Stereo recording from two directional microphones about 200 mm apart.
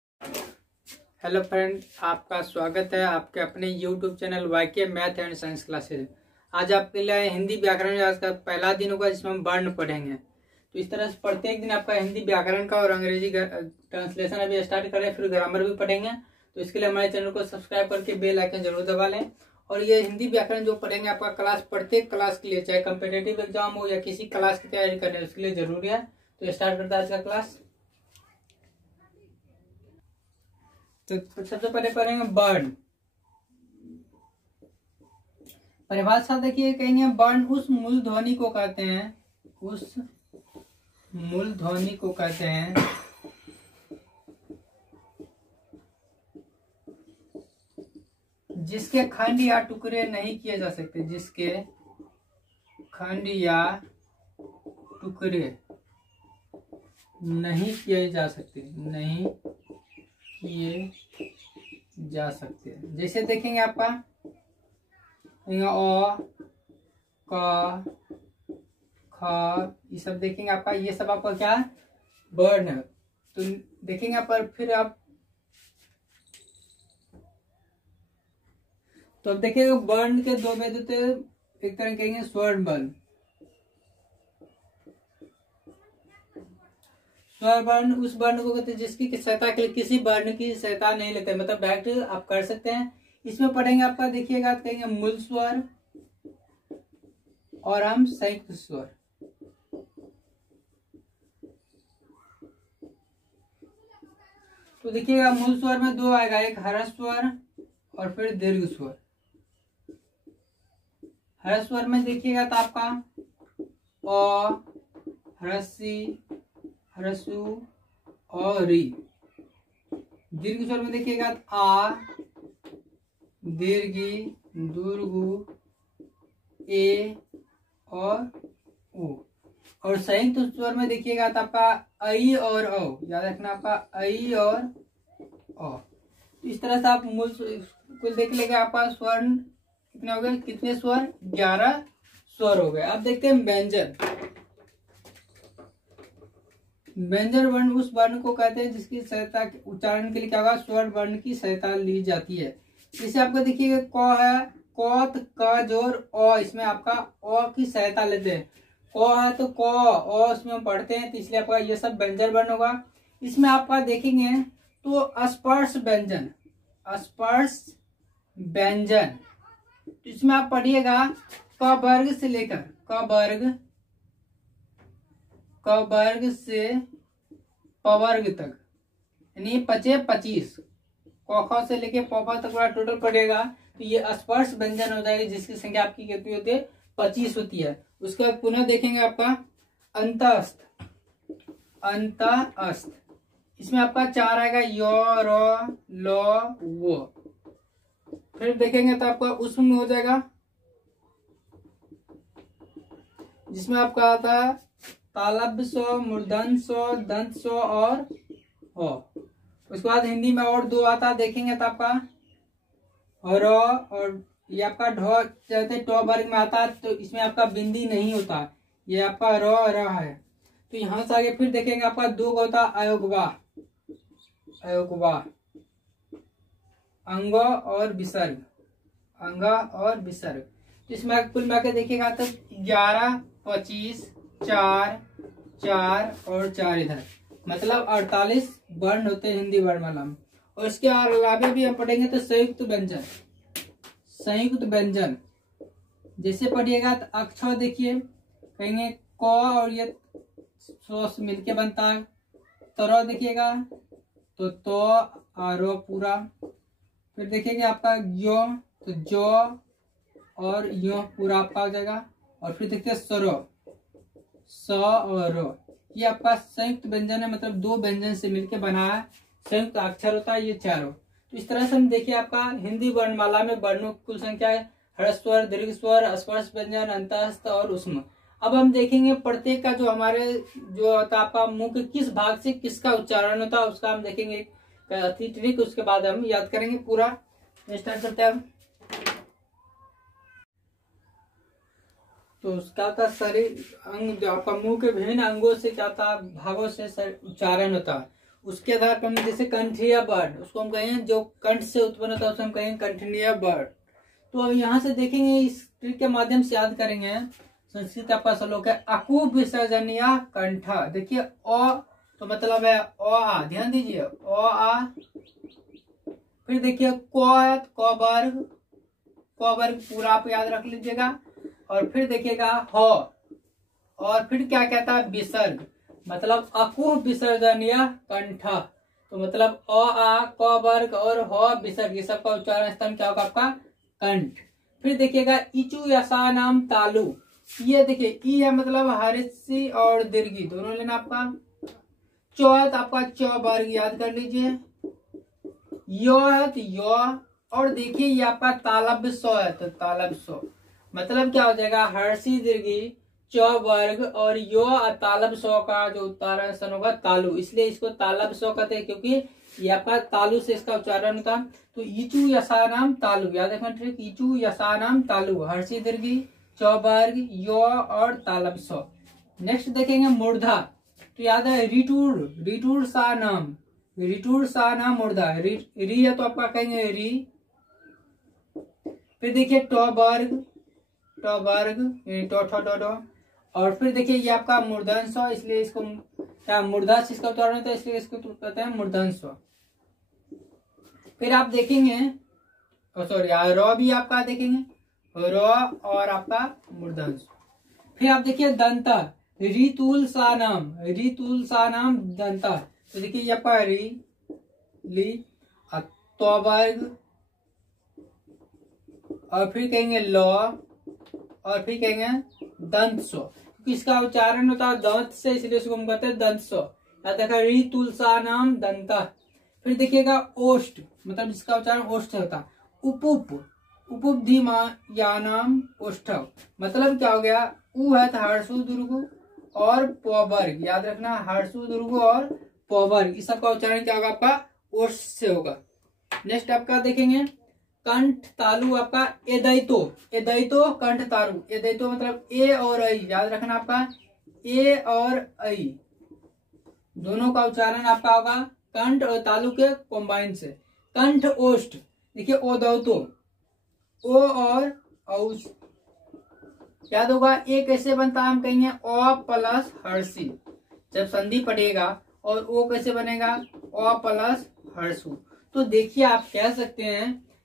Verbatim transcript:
Hello friend, आपका स्वागत है आपके अपने YouTube channel वाईके math and science classes. आज आपके लिए हिंदी व्याकरण आज का पहला दिन होगा जिसमें हम वर्ण पढ़ेंगे। तो इस तरह से प्रत्येक दिन आपका हिंदी व्याकरण का और अंग्रेजी ट्रांसलेशन अभी स्टार्ट करें, फिर ग्रामर भी पढ़ेंगे। तो इसके लिए हमारे चैनल को सब्सक्राइब करके बेल आइकन जरूर दबा लें। और ये हिंदी व्याकरण जो पढ़ेंगे आपका क्लास प्रत्येक क्लास के लिए, चाहे कम्पिटेटिव एग्जाम हो या किसी क्लास की तैयारी करने उसके लिए जरूरी है। तो स्टार्ट करता है आज का क्लास। तो सबसे पहले पढ़ेंगे वर्ण। परिभाषा देखिए, कहेंगे वर्ण उस मूल ध्वनि को कहते हैं, उस मूल ध्वनि को कहते हैं जिसके खंड या टुकड़े नहीं किए जा सकते, जिसके खंड या टुकड़े नहीं किए जा सकते, नहीं किए जा सकते। जैसे देखेंगे आपका अ, क, ख, ये सब देखेंगे आपका, ये सब आपका क्या वर्ण है। तो देखेंगे पर फिर आप तो अब देखिएगा वर्ण के दो भेद होते हैं। एक तरह कहेंगे स्वर्ण वर्ण, स्वर्ण उस वर्ण को कहते हैं जिसकी सहायता के लिए किसी वर्ण की सहायता नहीं लेते, मतलब डायरेक्ट आप कर सकते हैं। इसमें पढ़ेंगे आपका देखिएगा कहेंगे मूल स्वर और हम संयुक्त स्वर। तो देखिएगा मूल स्वर में दो आएगा, एक हर्ष स्वर और फिर दीर्घ स्वर। हर्ष स्वर में देखिएगा तो आपका अ, ह्रस्वी, ह्रस्व और री। दीर्घ स्वर में देखिएगा आ, दीर्घी, दुर्गु, ए और उ। और संयुक्त स्वर में देखिएगा तो आपका आई और औ, याद रखना आपका आई और औ। इस तरह से आप मूल कुल देख लेंगे। आपका स्वर्ण कितने हो गए, कितने स्वर, ग्यारह स्वर हो गए। अब देखते हैं व्यंजन। व्यंजन वर्ण उस वर्ण को कहते हैं जिसकी सहायता उच्चारण के लिए क्या होगा, स्वर वर्ण की सहायता ली जाती है। जैसे आपको देखिएगा क है, कौत, क जोर अ, इसमें आपका अ की सहायता लेते हैं। क है तो क, अ इसमें हम पढ़ते हैं, तो इसलिए आपका ये सब व्यंजन वर्ण होगा। इसमें आपका देखेंगे तो स्पर्श व्यंजन, स्पर्श व्यंजन, तो इसमें आप पढ़िएगा क वर्ग से लेकर, क वर्ग, क वर्ग से प वर्ग तक, यानी पचे पच्चीस, क ख से लेके प फ तक पूरा टोटल पड़ेगा। तो ये स्पर्श व्यंजन हो जाएगी जिसकी संख्या आपकी कितनी होती है, पच्चीस होती है। उसके बाद पुनः देखेंगे आपका अंतस्थ, अंतस्थ, इसमें आपका चार आएगा, य, र, ल, वो। फिर देखेंगे तो आपका उसमें हो जाएगा जिसमें आपका आता है तालब सो, मूर्धन सो, दंत सो और हो। उसके बाद हिंदी में और दो आता देखेंगे तो आपका हर और ये आपका ढ चाहते टॉ वर्ग में आता है, तो इसमें आपका बिंदी नहीं होता, ये आपका र र है। तो यहाँ से आगे फिर देखेंगे आपका दो होता अयोगवा, अयोगवा, अंग और विसर्ग, अंग और विसर्ग। तो इसमें कुल मिलाकर देखिएगा तो ग्यारह, पच्चीस, चार, चार और चार इधर, मतलब अड़तालीस वर्ण होते हैं हिंदी वर्णमाला में। और इसके अलावा भी हम पढ़ेंगे तो संयुक्त व्यंजन, संयुक्त व्यंजन जैसे पढ़िएगा तो अक्षर देखिए कहेंगे क और ये सौ मिलके बनता है, तर देखिएगा तो तो और पूरा। फिर देखिएगा आपका यो तो जो और यो पूरा आपका हो जाएगा। और फिर देखते हैं सरो स और रो, ये आपका संयुक्त व्यंजन है, मतलब दो व्यंजन से मिलकर बना है, संयुक्त अक्षर होता है ये चारों। तो इस तरह से हम देखिए आपका हिंदी वर्णमाला में वर्णों की कुल संख्या है ह्रस्व, दीर्घ स्वर, स्पर्श व्यंजन, अंतस्थ और ऊष्म। अब हम देखेंगे प्रत्येक का जो हमारे जो होता है आपका मुख किस भाग से किसका उच्चारण होता है उसका हम देखेंगे ट्रिक, उसके बाद हम याद करेंगे पूरा। स्टार्ट करते हैं। तो उसका था शरीर अंग जो आपका मुंह के विभिन्न अंगों से क्या था भागों से उच्चारण होता है, उसके आधार पर जैसे कंठीय वर्ण उसको हम कहेंगे जो कंठ से उत्पन्न होता है उसको हम कहेंगे कंठनीय वर्ण। तो अब यहाँ से देखेंगे इस ट्रिक के माध्यम से याद करेंगे। संस्कृत आपका श्लोक है अकूप विसर्जनीय कंठ। देखिए अ तो मतलब है अ आ, ध्यान दीजिए अ आ। फिर देखिए क है क वर्ग, क वर्ग पूरा आप याद रख लीजिएगा। और फिर देखिएगा ह, और फिर क्या कहता है विसर्ग, मतलब अकुह विसर्जनीय कंठ। तो मतलब अ आ क वर्ग और ह विसर्ग ये सबका उच्चारण स्थान क्या होगा आपका कंठ। फिर देखिएगा इचु यसा नाम तालु, ये देखिए ई है मतलब हर्षी और दीर्घी दोनों लेना आपका। चौथ आपका च वर्ग याद कर लीजिए। यो है तो यो, और देखिए ये आपका तालब सो है तो तालब सो, मतलब क्या हो जाएगा हर्षी दीर्घी च वर्ग और यो तालब सो का जो उच्चारण स्थान होगा तालु, इसलिए इसको तालब सो कहते हैं क्योंकि ये आपका तालु से इसका उच्चारण होता। तो इचु यसा नाम तालु याद रखना ट्रिक, इचु यसा नाम तालु हर्षी दीर्घी च वर्ग यो और तालब सो। नेक्स्ट देखेंगे मूर्धा, तो याद है रिटूर, रिटूर सा नाम, रिटूर सा नाम मूर्धा, री, री है तो आपका कहेंगे री। फिर देखिए ट वर्ग, ट वर्ग टो ठो डो डो, और फिर देखिए ये आपका मूर्धन्य स्व, इसलिए इसको क्या मूर्धा से इसका उच्चारण होता है इसलिए इसको तो कहते हैं मूर्धन्य स्व। फिर आप देखेंगे सॉरी रो भी आपका देखेंगे रो और आपका मूर्धन्य स्व। फिर आप देखिए दंत, रितुल सा नाम, रितुल सा नाम दंत, तो देखिए ये आपका री ली तो वर्ग, और फिर कहेंगे लो, और फिर कहेंगे दंत सो, क्योंकि इसका उच्चारण होता है दंत से इसलिए इसको हम कहते हैं दंत सो। देखा री तुलसा नाम दंत। फिर देखिएगा ओष्ठ, मतलब जिसका उच्चारण ओष्ठ होता है। उपुप, उपुब्धिमा या नाम ओष्ठ, मतलब क्या हो गया उ है तो हर्षु दुर्गु और पवर्ग याद रखना, हर्षु दुर्गु और पवर्ग इस सबका उच्चारण क्या होगा आपका ओष्ठ से होगा। नेक्स्ट आपका देखेंगे कंठ तालु आपका एदैतो, एदैतो कंठ तालु, एदैतो मतलब ए और ऐ याद रखना आपका, ए और ऐ दोनों का उच्चारण आपका होगा कंठ और तालु के कॉम्बाइन से। कंठ ओष्ठ देखिए ओदौतो, ओ और औस याद होगा। ए कैसे बनता है हम कहेंगे ओ प्लस हर्षी, जब संधि पड़ेगा, और ओ कैसे बनेगा ओ प्लस हर्षु। तो देखिए आप कह सकते हैं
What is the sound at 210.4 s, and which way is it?
Speech, 15° left (ahead or behind).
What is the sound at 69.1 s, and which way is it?
Speech, 15° left (ahead or behind).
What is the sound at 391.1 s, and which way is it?
A woman's voice, 15° left (ahead or behind).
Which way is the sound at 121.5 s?
5° left (ahead or behind).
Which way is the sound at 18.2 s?
20° left (ahead or behind).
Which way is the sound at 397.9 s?
20° left (ahead or behind).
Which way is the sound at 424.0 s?
15° left (ahead or behind).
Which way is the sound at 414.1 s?
30° left (ahead or behind).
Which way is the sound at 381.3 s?
15° left (ahead or behind).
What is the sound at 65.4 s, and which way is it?
Speech, 15° left (ahead or behind).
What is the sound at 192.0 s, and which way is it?
Speech, 5° left (ahead or behind).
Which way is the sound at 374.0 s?
20° left (ahead or behind).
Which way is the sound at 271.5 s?
30° left (ahead or behind).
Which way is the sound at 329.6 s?
25° left (ahead or behind).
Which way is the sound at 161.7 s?
15° left (ahead or behind).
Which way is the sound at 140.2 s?
5° left (ahead or behind).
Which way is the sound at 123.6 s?
5° left (ahead or behind).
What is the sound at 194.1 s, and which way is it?
Speech, 5° left (ahead or behind).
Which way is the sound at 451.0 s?
30° left (ahead or behind).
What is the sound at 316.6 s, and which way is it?
Speech, 10° left (ahead or behind).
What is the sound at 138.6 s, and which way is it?
Speech, 5° left (ahead or behind).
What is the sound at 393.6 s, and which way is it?
Speech, 15° left (ahead or behind).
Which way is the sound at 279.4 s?
30° left (ahead or behind).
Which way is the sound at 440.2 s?
15° left (ahead or behind).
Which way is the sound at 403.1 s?
15° left (ahead or behind).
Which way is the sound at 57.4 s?
15° left (ahead or behind).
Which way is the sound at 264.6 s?
20° left (ahead or behind).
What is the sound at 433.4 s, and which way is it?
Speech, 40° left (ahead or behind).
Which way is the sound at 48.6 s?
10° left (ahead or behind).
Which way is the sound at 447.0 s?
15° left (ahead or behind).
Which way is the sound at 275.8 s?
30° left (ahead or behind).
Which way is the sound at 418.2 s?
10° left (ahead or behind).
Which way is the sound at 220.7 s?
30° left (ahead or behind).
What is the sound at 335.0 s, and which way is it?
Speech, 20° left (ahead or behind).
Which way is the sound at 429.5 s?
10° left (ahead or behind).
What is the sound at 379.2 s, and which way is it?
Speech, 15° left (ahead or behind).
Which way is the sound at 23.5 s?
20° left (ahead or behind).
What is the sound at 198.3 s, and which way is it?
Speech, 10° left (ahead or behind).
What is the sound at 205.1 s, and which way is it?
Speech, centre (ahead or behind).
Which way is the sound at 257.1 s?
20° left (ahead or behind).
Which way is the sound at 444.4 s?
10° left (ahead or behind).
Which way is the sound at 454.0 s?
10° left (ahead or behind).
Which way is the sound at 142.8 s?
35° left (ahead or behind).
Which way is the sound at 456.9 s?
10° left (ahead or behind).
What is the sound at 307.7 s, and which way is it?
Speech, 20° left (ahead or behind).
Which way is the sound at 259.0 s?
25° left (ahead or behind).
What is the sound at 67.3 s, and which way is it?
Speech, 15° left (ahead or behind).